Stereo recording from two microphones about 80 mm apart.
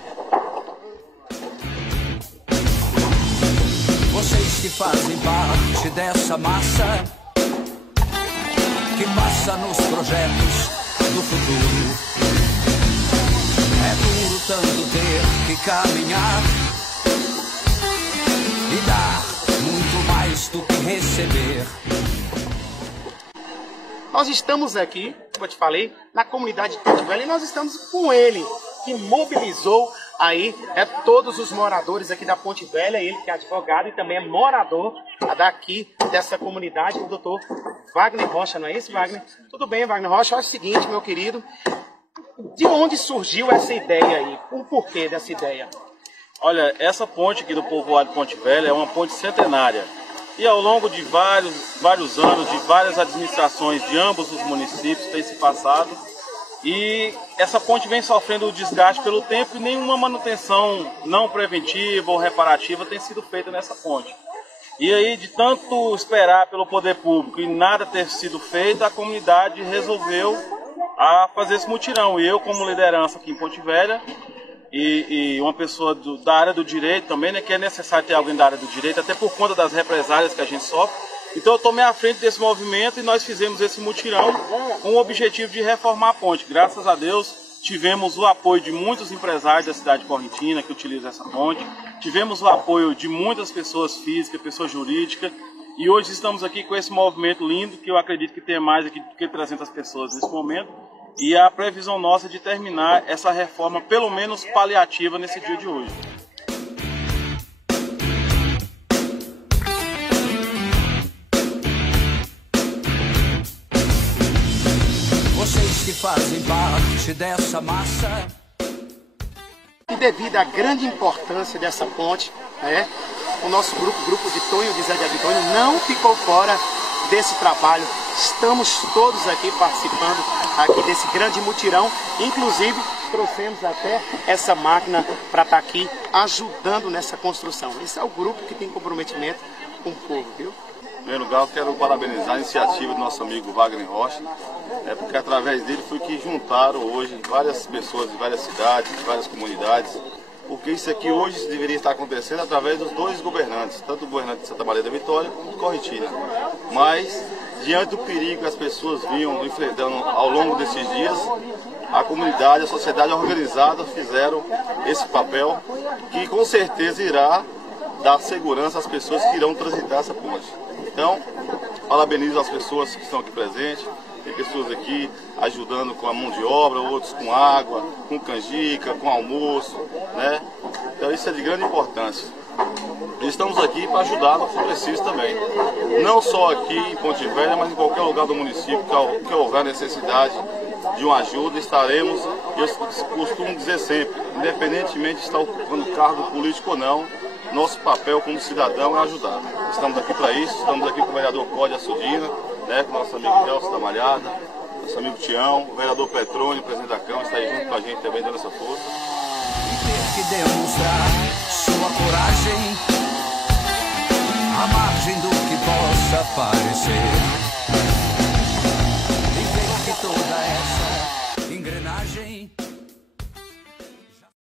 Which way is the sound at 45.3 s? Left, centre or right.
Centre.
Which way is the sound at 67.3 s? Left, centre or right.
Centre.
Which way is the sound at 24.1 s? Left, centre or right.
Centre.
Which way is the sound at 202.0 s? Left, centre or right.
Centre.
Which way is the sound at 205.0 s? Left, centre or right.
Left.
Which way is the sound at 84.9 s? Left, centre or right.
Centre.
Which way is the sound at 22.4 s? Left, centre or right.
Centre.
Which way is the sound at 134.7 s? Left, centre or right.
Centre.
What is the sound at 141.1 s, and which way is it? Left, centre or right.
A man's voice, centre.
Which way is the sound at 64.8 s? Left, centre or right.
Centre.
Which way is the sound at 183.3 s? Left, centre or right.
Centre.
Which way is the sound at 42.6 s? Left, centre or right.
Centre.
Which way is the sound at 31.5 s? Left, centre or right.
Centre.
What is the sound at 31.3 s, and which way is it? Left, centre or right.
Speech, centre.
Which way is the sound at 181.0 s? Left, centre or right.
Centre.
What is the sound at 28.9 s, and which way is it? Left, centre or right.
Speech, centre.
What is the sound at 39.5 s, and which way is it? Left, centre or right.
Speech, centre.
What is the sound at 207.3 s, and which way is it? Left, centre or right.
Speech, centre.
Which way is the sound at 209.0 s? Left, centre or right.
Centre.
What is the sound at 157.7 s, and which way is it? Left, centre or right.
A man's voice, centre.